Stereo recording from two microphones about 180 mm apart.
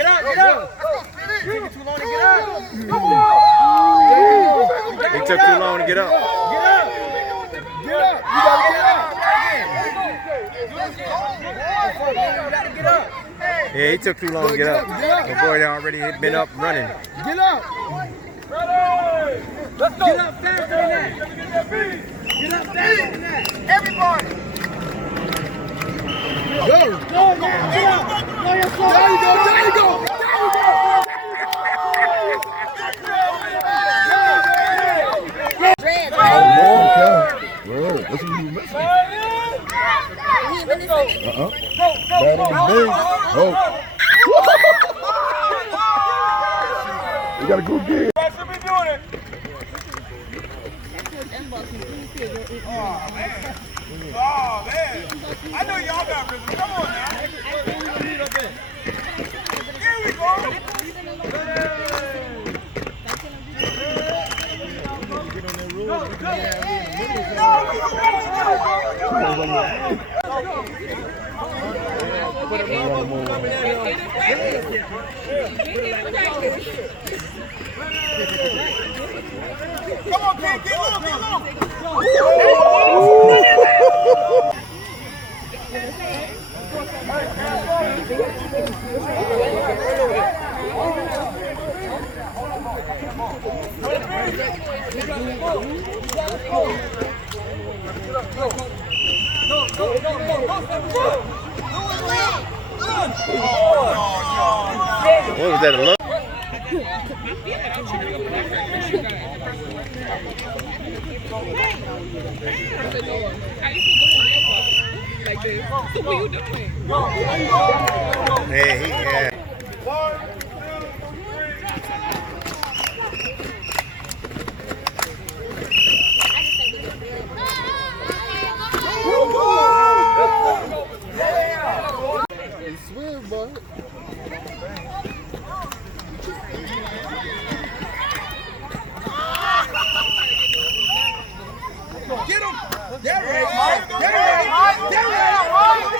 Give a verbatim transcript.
Get up, get up. Taking too long to get up. It took too long to get up. Get up. Get up. You gotta get up. You gotta get up. Yeah, he took too long to get up. The boy that already had been up running. Get up. Ready. Let's go. Get up faster than that. Get up faster than that. Everybody. Go. Go now. Get up. There you go. There you go. There you go. Red. Red. Word. That's what you missing. Uh-uh. Bad on the big. Oh. You gotta go get it. Should be doing it. Oh, man. Oh, man. I know y'all got rhythm. Come on now. Here we go. Go, go. Come on, kid, get low, get low. Go, go, go, go, go. What was that, a look? Hey, he yeah. One, two, three. You swim, boy. Get him! Get him! Get him! Get him!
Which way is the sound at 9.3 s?
5° left (ahead or behind).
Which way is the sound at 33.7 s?
Centre (ahead or behind).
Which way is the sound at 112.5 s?
35° right (ahead or behind).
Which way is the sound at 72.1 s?
30° right (ahead or behind).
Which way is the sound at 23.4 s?
5° right (ahead or behind).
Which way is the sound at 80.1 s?
10° left (ahead or behind).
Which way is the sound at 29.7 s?
80° left.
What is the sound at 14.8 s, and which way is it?
Speech, 80° left.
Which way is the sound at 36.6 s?
30° left (ahead or behind).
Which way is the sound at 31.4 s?
10° left (ahead or behind).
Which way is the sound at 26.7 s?
75° left (ahead or behind).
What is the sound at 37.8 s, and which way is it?
Run, 40° right (ahead or behind).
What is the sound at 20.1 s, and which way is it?
Speech, 85° left.